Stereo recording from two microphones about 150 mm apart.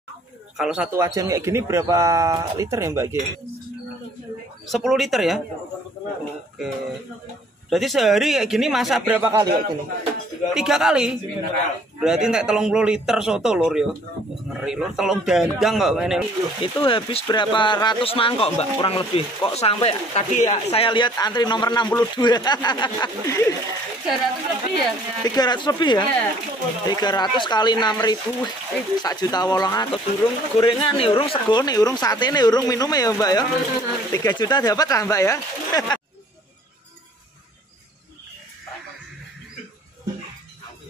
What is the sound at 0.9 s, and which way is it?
Speech, 20° right (ahead or behind).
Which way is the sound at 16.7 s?
35° left (ahead or behind).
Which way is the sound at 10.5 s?
5° right (ahead or behind).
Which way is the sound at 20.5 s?
45° left (ahead or behind).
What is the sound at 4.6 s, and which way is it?
A man's voice, centre (ahead or behind).